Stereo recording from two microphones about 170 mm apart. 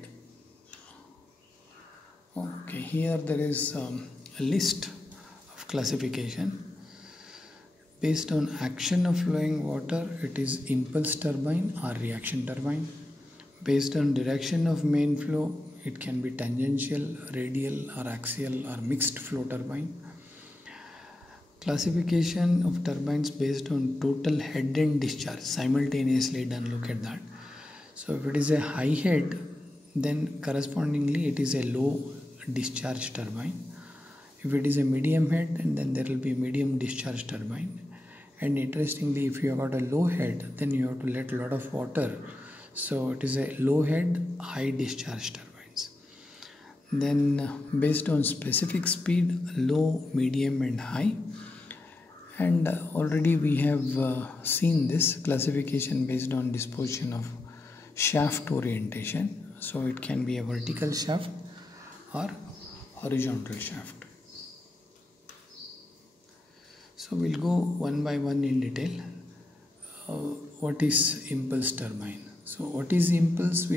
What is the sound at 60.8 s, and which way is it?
Speech, 20° right (ahead or behind).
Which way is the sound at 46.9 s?
5° left (ahead or behind).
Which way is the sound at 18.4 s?
10° right (ahead or behind).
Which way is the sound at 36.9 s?
5° right (ahead or behind).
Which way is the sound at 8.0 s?
5° right (ahead or behind).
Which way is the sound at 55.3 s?
10° left (ahead or behind).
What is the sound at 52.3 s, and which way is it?
Speech, 10° left (ahead or behind).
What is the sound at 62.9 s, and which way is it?
Speech, 10° left (ahead or behind).